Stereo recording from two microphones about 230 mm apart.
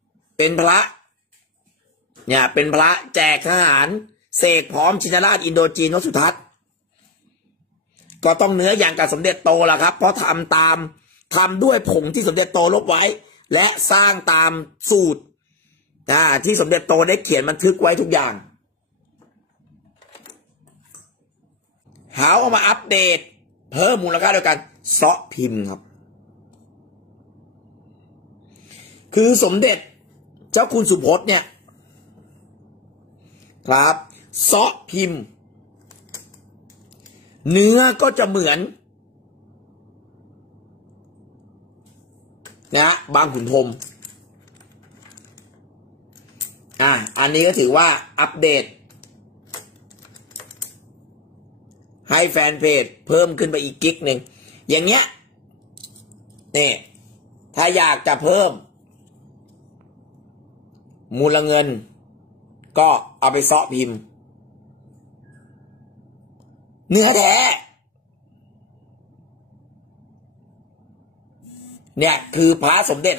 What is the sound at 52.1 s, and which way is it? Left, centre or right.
A man's voice, centre.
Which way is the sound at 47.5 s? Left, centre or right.
Centre.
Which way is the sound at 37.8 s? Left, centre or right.
Centre.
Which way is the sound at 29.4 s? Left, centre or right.
Centre.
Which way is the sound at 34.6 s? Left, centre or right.
Left.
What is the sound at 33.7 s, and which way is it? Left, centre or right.
Speech, centre.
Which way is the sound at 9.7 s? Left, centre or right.
Centre.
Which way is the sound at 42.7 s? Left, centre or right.
Left.